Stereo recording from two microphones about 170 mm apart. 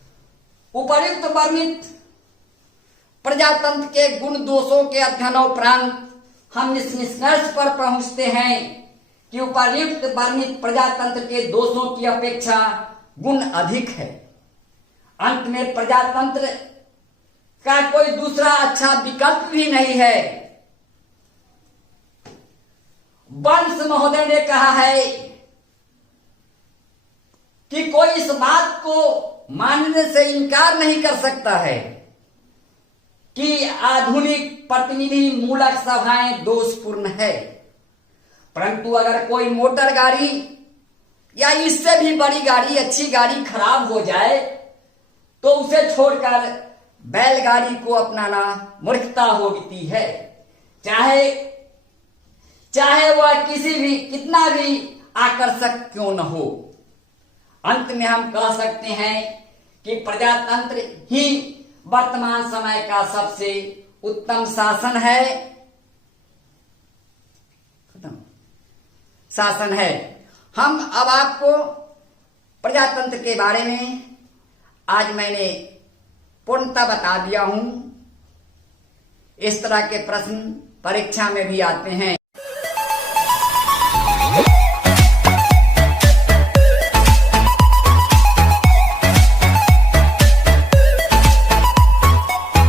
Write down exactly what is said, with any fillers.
उपर्युक्त वर्णित प्रजातंत्र के गुण दोषों के अध्ययनोपरांत हम इस निष्कर्ष पर पहुंचते हैं कि उपर्युक्त वर्णित प्रजातंत्र के दोषों की अपेक्षा गुण अधिक है। अंत में प्रजातंत्र का कोई दूसरा अच्छा विकल्प भी नहीं है। वंश महोदय ने कहा है कि कोई इस बात को मानने से इनकार नहीं कर सकता है कि आधुनिक प्रतिनिधि मूलक सभाएं दोषपूर्ण है, परंतु अगर कोई मोटर गाड़ी या इससे भी बड़ी गाड़ी, अच्छी गाड़ी खराब हो जाए तो उसे छोड़कर बैलगाड़ी को अपनाना मूर्खता होती है। चाहे चाहे वह किसी भी कितना भी आकर्षक क्यों न हो। अंत में हम कह सकते हैं कि प्रजातंत्र ही वर्तमान समय का सबसे उत्तम शासन है शासन है। हम अब आपको प्रजातंत्र के बारे में आज मैंने पूर्णतः बता दिया हूं। इस तरह के प्रश्न परीक्षा में भी आते हैं।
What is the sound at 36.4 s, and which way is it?
A woman's voice, 15° left (ahead or behind).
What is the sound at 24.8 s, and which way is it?
A woman's voice, 15° left (ahead or behind).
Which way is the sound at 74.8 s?
10° left (ahead or behind).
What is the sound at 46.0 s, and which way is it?
A woman's voice, 15° left (ahead or behind).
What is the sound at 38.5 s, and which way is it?
A woman's voice, 10° left (ahead or behind).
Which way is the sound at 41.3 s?
10° left (ahead or behind).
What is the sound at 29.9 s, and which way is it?
A woman's voice, 15° left (ahead or behind).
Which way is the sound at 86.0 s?
Centre (ahead or behind).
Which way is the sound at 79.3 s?
10° left (ahead or behind).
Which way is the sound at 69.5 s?
10° left (ahead or behind).